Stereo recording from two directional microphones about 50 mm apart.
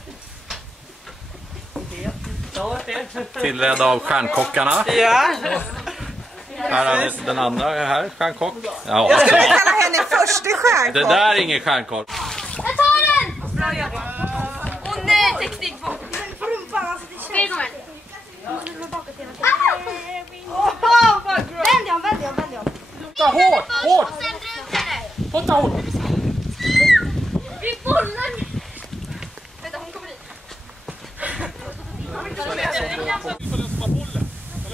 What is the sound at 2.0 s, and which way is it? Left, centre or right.
Music, centre.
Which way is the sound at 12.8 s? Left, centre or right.
Left.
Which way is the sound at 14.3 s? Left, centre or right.
Centre.